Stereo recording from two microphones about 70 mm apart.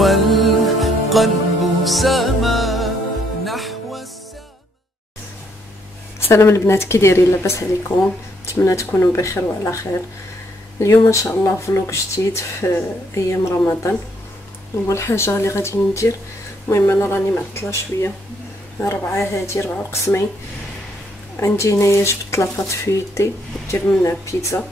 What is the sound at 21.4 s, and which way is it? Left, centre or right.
Speech, left.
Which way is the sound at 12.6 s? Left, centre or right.
Left.